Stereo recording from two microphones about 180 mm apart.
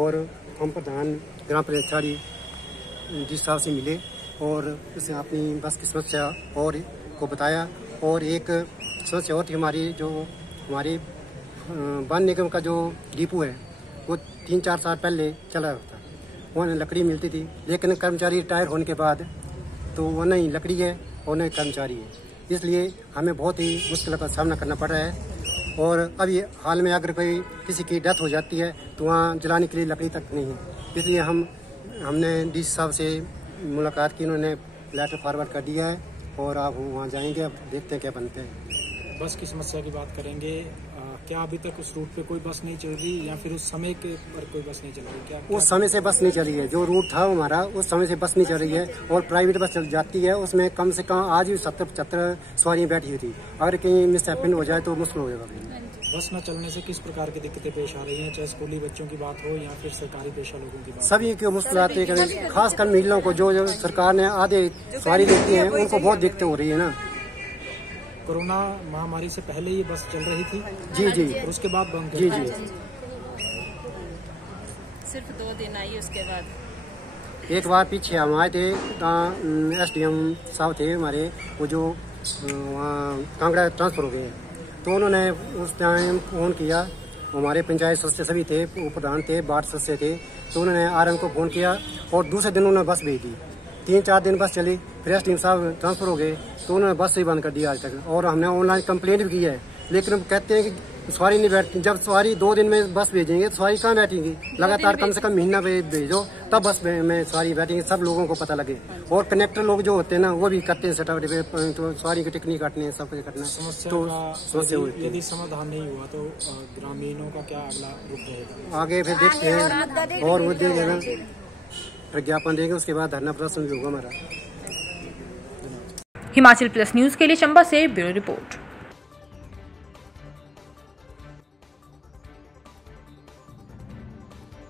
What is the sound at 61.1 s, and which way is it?
Speech, 10° right (ahead or behind).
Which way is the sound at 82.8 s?
Centre (ahead or behind).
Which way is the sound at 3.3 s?
10° right (ahead or behind).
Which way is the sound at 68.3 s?
35° right (ahead or behind).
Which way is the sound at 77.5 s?
10° right (ahead or behind).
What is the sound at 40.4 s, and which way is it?
Speech, 40° right (ahead or behind).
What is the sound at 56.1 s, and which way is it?
Speech, 35° right (ahead or behind).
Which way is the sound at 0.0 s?
5° left (ahead or behind).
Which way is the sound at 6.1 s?
Centre (ahead or behind).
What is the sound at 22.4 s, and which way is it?
A man's voice, 10° right (ahead or behind).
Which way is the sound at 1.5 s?
10° right (ahead or behind).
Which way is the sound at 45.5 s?
10° right (ahead or behind).